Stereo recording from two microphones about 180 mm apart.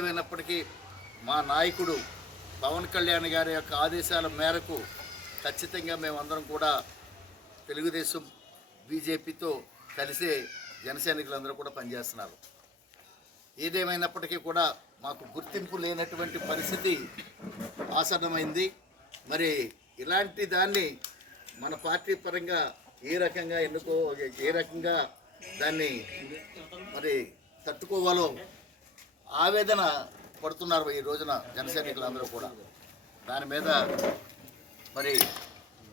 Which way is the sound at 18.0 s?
45° right (ahead or behind).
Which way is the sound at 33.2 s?
5° right (ahead or behind).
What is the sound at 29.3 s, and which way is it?
A man's voice, 35° right (ahead or behind).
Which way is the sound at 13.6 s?
20° right (ahead or behind).